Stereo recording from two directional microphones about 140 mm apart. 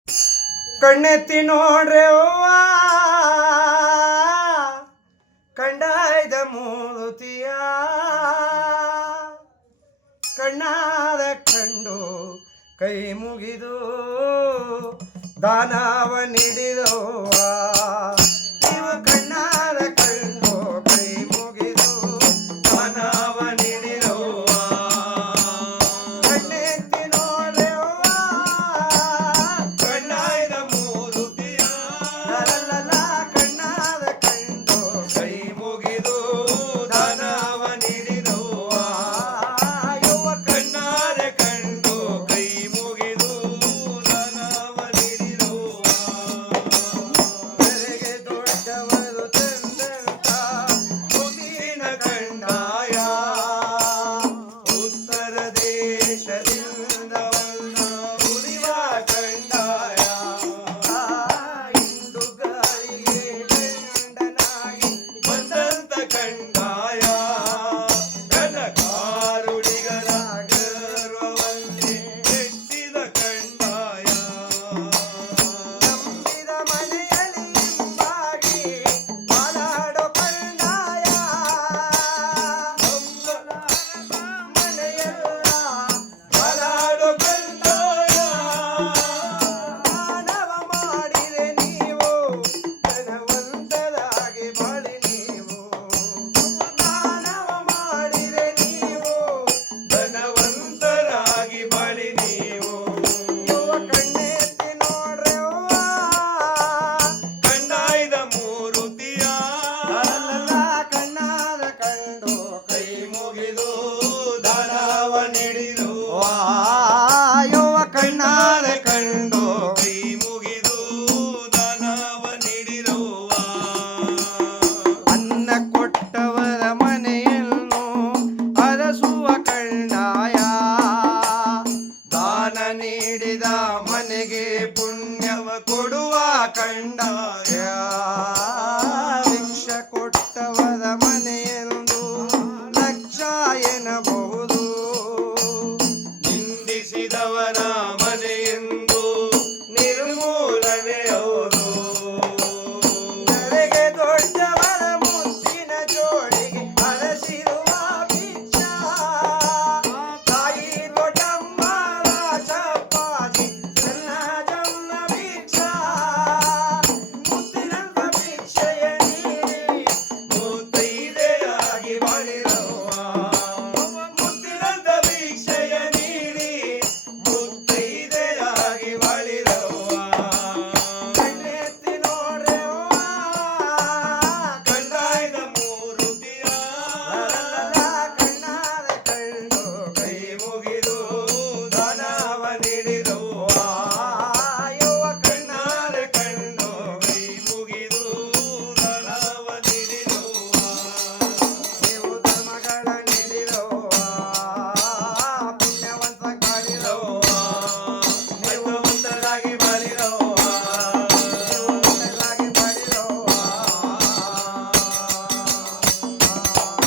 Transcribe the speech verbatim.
ಕಣ್ಣೆತ್ತಿ ನೋಡ್ರೆ ಅವ್ವ ಕಂಡಾಯ್ದ ಮೂರುತಿಯ ಕಣ್ಣಾದ ಕಂಡು ಕೈ ಮುಗಿದು ದಾನವ ನೀಡಿದವ್ವ ನೀವು ಕಣ್ಣಾದ ಕಂಡು ಕೈ ಮುಗಿದು ದಾನವ ನೀಡಿದವ್ವ ಕಣ್ಣೆತ್ತಿ ನೋಡ್ರೆ ಅವ್ವ ಕಣ್ಣಾಯ್ದ ಮೂರುತಿಯ ಲಲಲ ಕಣ್ಣಾದ ಕಂಡು ಕೈ ಮುಗಿದು ದಾನವ ನೀಡಿದವ್ವ ಯವ್ವ ಕಣ್ಣಾದ ಕಂಡು ಕೈ ಮುಗಿದು ದಾನವ ನೀಡಿದವ್ವ ಬೆಳಗ್ಗೆ ದೊಡ್ಡವರು ತಂದಂತ ಮುಗಿನ ಕಂಡಾಯ ಉತ್ತರ ದೇಶದಿಂದ ವನ್ನ ಉರಿವ ಕಂಡಾಯ ಇಂದು ಗಾಳಿಗೆ ಗಂಡನಾಗಿ ಬಂದಂತ ಕಂಡಾಯ ಕನಕಾರುಡಿಗರ ಗರ್ವವನ್ನೇ ಎತ್ತಿದ ಕಂಡಾಯ ನಂಬಿದ ಮನೆಯಲ್ಲಿ ಹಿಂಬಾಗಿ ಮಾಲಾಡೋ ಕಂಡಾಯ ಮನೆಯೆಲ್ಲ ಮಾಲಾಡೋ ಕಂಡಾಯ ಮಾನವ ಮಾಡಿದೆ ನೀವು ಧನವಂತರಾಗಿ ಬಾಳಿ ನೀವು ಮಾನವ ಮಾಡಿದೆ ನೀವು ಧನವಂತರಾಗಿ ಬಾಳಿ ನೀವು ಯವ್ವ ಕಣ್ಣೆತ್ತಿ ನೋಡ್ರೆ ಅವ್ವ ಕಂಡಾಯ್ದ ಮೂರುತಿಯ ಲಲಲ ಕಣ್ಣಾದ ಕಂಡು ಕೈ ಮುಗಿದು ದಾನವ ನೀಡಿದವ್ವ ಯವ್ವ ಕಣ್ಣಾದ ಕಂಡು ಕೈ ಮುಗಿದು ದಾನವ ನೀಡಿದವ್ವ ಅನ್ನ ಕೊಟ್ಟವರ ಮನೆಯನ್ನು ಅರಸುವ ಕಂಡಾಯ ದಾನ ನೀಡಿದ ಮನೆಗೆ ಪುಣ್ಯವ ಕೊಡುವ ಕಂಡಾಯ ಭಿಕ್ಷ ಕೊಟ್ಟವರ ಮನೆಯೆಂದು ಲಕ್ಷ ಎನ್ನಬಹುದು ನಿಂದಿಸಿದವರ ಮನೆಯೆಂದು ನಿರ್ಮೂಲನೆಯವರು ನೆರೆಗೆ ದೊಡ್ಡವರ ಮುತ್ತಿನ ಜೋಡಿಗೆ ಅರಸಿರುವ ಭಿಕ್ಷ ತಾಯಿ ದೊಡ್ಡಮ್ಮರ ಚಪಾತಿ ಸಣ್ಣಜಮ್ಮ ಭಿಕ್ಷ ಮುತ್ತಿನಂತ ಭಿಕ್ಷೆಯ ನೀಡಿ ಮುತ್ತೈದೆಯಾಗಿ ಬಾಳಿರವ್ವ ಮುತ್ತಿನಂತ ಭಿಕ್ಷೆಯ ನೀಡಿ ಮುತ್ತೈದೆಯಾಗಿ ಬಾಳಿರವ್ವ ಕಣ್ಣೆತ್ತಿ ನೋಡ್ರೆ ಅವ್ವ ಕಂಡಾಯ್ದ ಮೂರುತಿಯ ಲಲಲ ಕಣ್ಣಾದ ಕಂಡು ಕೈ ಮುಗಿದು ದಾನವ ನೀಡಿದವ್ವ ಯವ್ವ ಕಣ್ಣಾದ ಕಂಡು ಕೈ ಮುಗಿದು ದಾನವ ನೀಡಿದವ್ವ ನೀವು ಧರ್ಮಗಳ ನೀಡಿದವ್ವ ಪುಣ್ಯವಂತ ಕಾಡಿದವ್ವ ವಂತರಾಗಿ ಬಾಳಿದವ್ವ ವಂತರಾಗಿ ಬಾಳಿದವ್ವ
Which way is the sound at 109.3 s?
15° right (ahead or behind).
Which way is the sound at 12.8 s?
15° left (ahead or behind).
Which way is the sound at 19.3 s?
20° left (ahead or behind).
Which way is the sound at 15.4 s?
15° left (ahead or behind).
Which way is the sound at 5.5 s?
20° left (ahead or behind).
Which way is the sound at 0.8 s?
20° left (ahead or behind).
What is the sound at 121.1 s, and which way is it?
Music, 5° left (ahead or behind).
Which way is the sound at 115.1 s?
35° right (ahead or behind).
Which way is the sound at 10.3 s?
20° left (ahead or behind).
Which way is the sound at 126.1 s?
Centre (ahead or behind).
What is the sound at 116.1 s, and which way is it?
Music, 30° right (ahead or behind).